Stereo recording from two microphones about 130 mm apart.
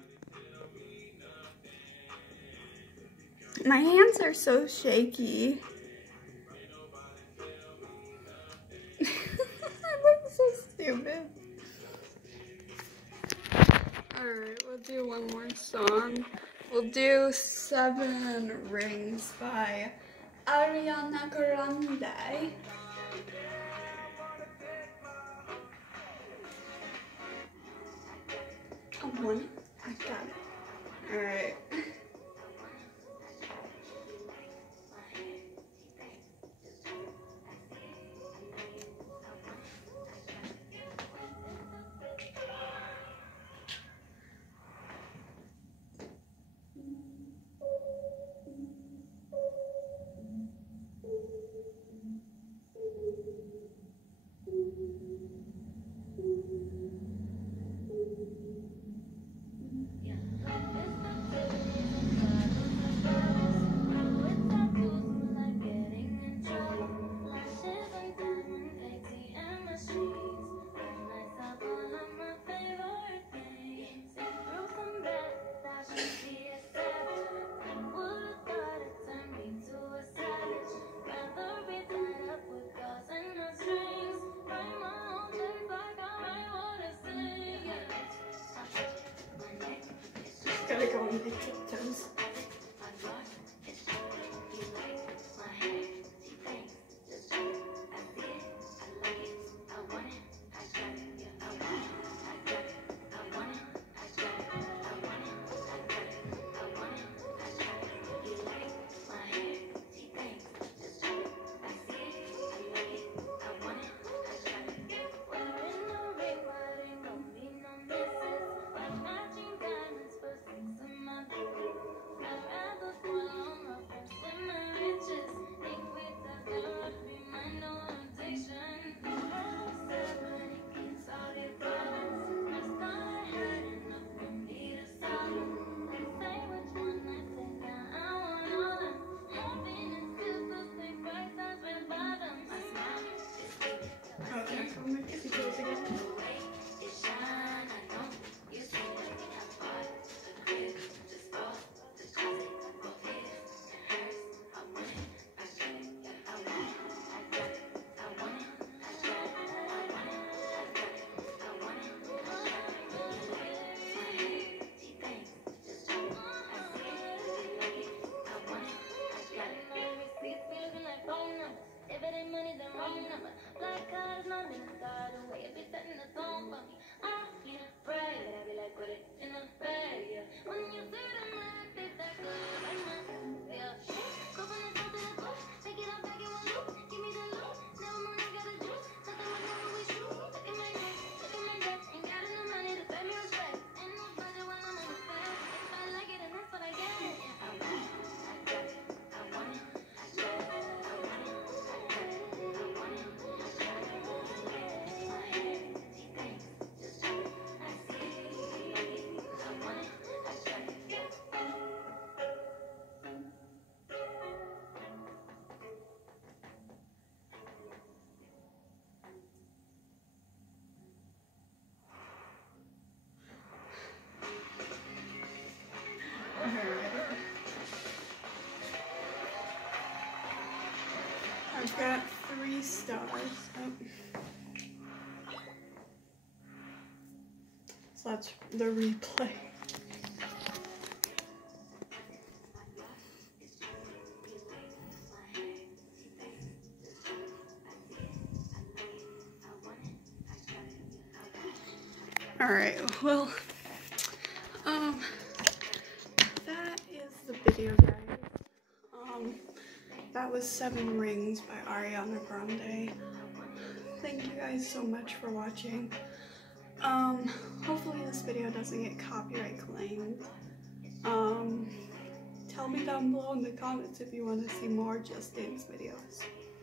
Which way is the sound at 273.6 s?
Centre (ahead or behind).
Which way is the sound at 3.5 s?
20° left (ahead or behind).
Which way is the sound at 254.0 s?
Centre (ahead or behind).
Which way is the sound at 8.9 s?
20° left (ahead or behind).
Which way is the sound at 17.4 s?
25° right (ahead or behind).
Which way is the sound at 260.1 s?
5° left (ahead or behind).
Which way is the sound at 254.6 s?
Centre (ahead or behind).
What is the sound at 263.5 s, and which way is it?
Music, centre (ahead or behind).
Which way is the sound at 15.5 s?
Centre (ahead or behind).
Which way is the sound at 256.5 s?
Centre (ahead or behind).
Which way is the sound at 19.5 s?
Centre (ahead or behind).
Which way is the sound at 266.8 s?
Centre (ahead or behind).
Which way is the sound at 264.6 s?
Centre (ahead or behind).